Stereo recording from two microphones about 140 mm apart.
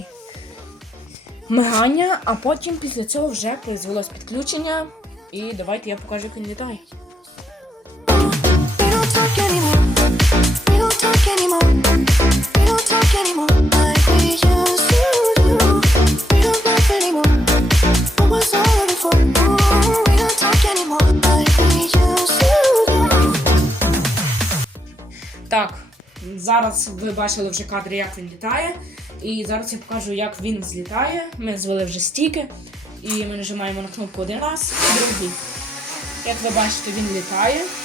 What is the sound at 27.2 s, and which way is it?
Speech, 90° right.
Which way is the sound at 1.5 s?
30° left (ahead or behind).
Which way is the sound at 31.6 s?
55° right (ahead or behind).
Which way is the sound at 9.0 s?
Centre (ahead or behind).